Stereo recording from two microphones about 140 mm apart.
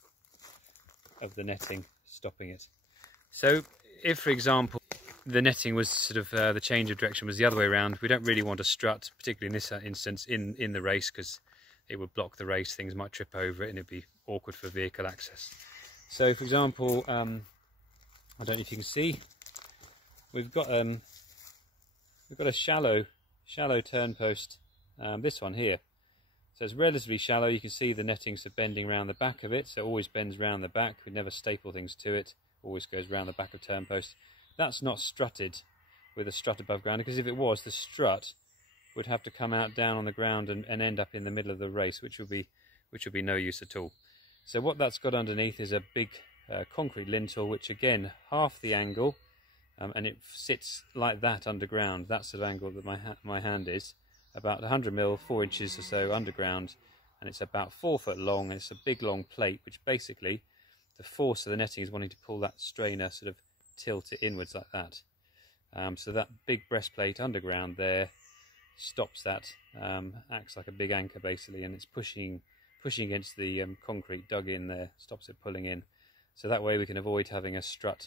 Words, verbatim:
of the netting stopping it. So if, for example, the netting was sort of, uh, the change of direction was the other way around, we don't really want a strut, particularly in this instance, in, in the race, because it would block the race, things might trip over it and it'd be awkward for vehicle access. So for example, um, I don't know if you can see, we've got um, we've got a shallow, shallow turn post, um, this one here. So it's relatively shallow. You can see the nettings are bending around the back of it, so it always bends around the back. We never staple things to it, always goes around the back of turn post. That's not strutted with a strut above ground, because if it was, the strut would have to come out down on the ground and, and end up in the middle of the race, which would be which would be no use at all. So what that's got underneath is a big uh, concrete lintel, which again, half the angle, um, and it sits like that underground. That's the angle that my, ha my hand is, about one hundred mil, four inches or so underground, and it's about four foot long, and it's a big long plate, which basically, the force of the netting is wanting to pull that strainer, sort of tilt it inwards like that. Um, so that big breastplate underground there stops that, um, acts like a big anchor basically, and it's pushing pushing against the um, concrete dug in there, stops it pulling in. So that way we can avoid having a strut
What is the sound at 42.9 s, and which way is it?
Speech, 10° left (ahead or behind).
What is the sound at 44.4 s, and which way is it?
Speech, 30° left (ahead or behind).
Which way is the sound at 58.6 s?
30° left (ahead or behind).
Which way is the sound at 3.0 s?
15° left (ahead or behind).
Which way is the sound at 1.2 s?
55° left (ahead or behind).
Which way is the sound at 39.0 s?
35° left (ahead or behind).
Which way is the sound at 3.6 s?
5° left (ahead or behind).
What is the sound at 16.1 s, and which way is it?
Speech, 35° left (ahead or behind).